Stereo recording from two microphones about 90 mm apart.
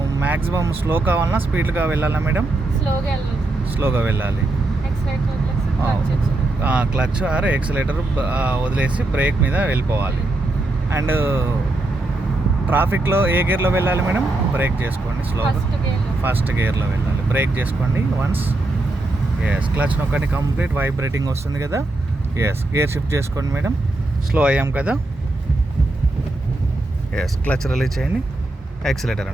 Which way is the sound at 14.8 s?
20° right (ahead or behind).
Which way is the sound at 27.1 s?
10° left (ahead or behind).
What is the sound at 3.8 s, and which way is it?
Speech, 25° right (ahead or behind).